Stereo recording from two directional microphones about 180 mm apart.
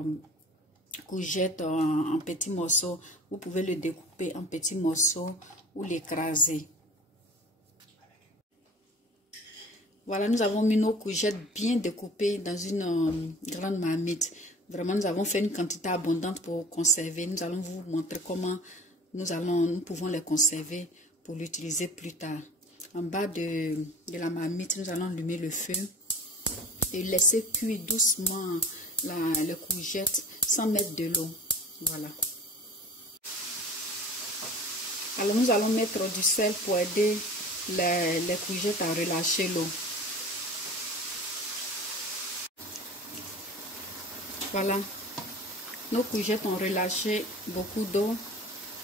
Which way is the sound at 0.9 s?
45° left (ahead or behind).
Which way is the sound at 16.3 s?
40° left (ahead or behind).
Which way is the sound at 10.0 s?
40° left (ahead or behind).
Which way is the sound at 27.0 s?
45° left (ahead or behind).